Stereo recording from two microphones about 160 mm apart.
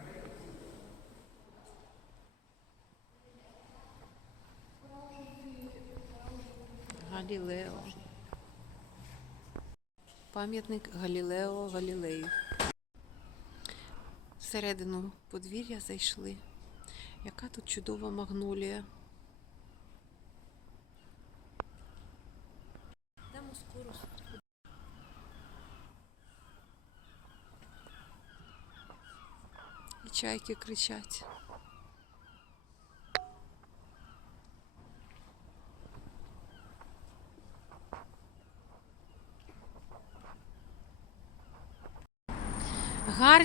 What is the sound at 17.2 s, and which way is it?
Speech, 30° left (ahead or behind).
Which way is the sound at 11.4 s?
40° left (ahead or behind).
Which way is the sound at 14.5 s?
20° left (ahead or behind).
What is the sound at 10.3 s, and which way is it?
Speech, 25° left (ahead or behind).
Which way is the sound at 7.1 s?
30° left (ahead or behind).